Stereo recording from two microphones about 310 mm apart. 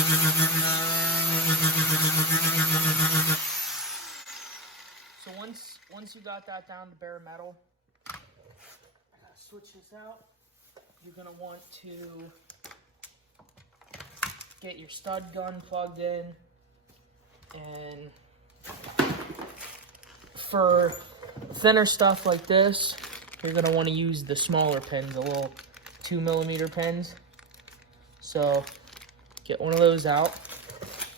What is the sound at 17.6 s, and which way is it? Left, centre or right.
Speech, centre.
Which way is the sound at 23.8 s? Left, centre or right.
Centre.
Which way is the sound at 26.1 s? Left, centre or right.
Centre.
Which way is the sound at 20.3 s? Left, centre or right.
Centre.